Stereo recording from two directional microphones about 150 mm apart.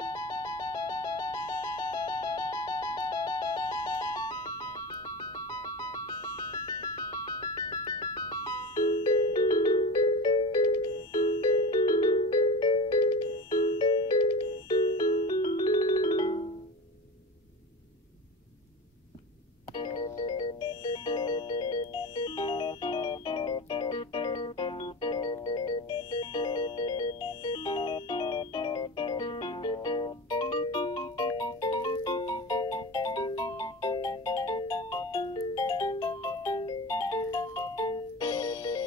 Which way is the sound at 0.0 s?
25° left (ahead or behind).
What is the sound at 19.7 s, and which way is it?
Music, 30° left (ahead or behind).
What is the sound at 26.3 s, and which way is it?
Ringtone, 30° left (ahead or behind).